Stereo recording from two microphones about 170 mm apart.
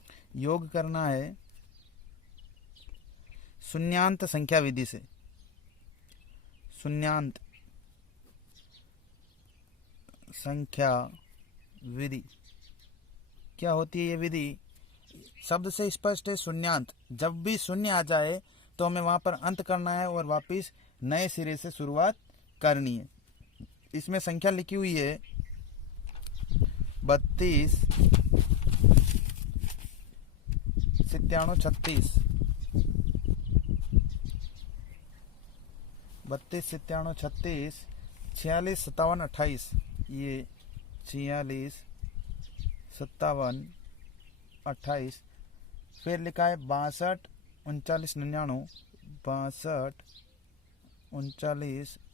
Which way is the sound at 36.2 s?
45° left (ahead or behind).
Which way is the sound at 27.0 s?
45° left (ahead or behind).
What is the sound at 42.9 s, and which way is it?
Speech, 45° left (ahead or behind).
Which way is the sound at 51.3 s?
45° left (ahead or behind).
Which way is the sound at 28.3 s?
35° left (ahead or behind).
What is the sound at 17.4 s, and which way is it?
Speech, 35° left (ahead or behind).